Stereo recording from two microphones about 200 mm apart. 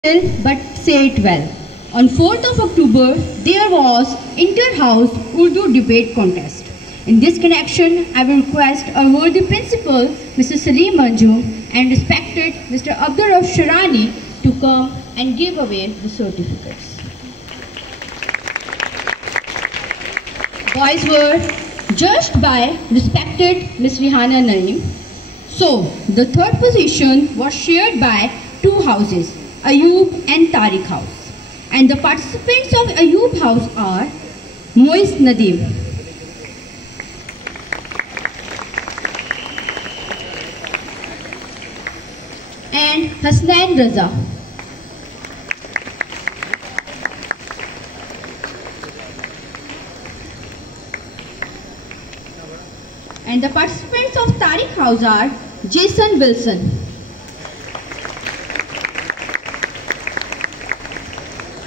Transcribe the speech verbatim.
but say it well. On fourth of October, there was Inter-House Urdu Debate Contest. In this connection, I will request our worthy principal, Mister Salim Manju, and respected Mister Abdul Rauf Sharani to come and give away the certificates. Boys were judged by respected Miss Rihana Naeem. So, the third position was shared by two houses, Ayub and Tariq House. And the participants of Ayub House are Mois Nadeem, and Hasnain Raza. And the participants of Tariq House are Jason Wilson.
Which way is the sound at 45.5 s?
55° right (ahead or behind).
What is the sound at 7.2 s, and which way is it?
A woman's voice, 50° left (ahead or behind).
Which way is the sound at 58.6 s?
50° right (ahead or behind).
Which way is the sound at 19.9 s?
60° right (ahead or behind).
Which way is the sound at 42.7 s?
40° left (ahead or behind).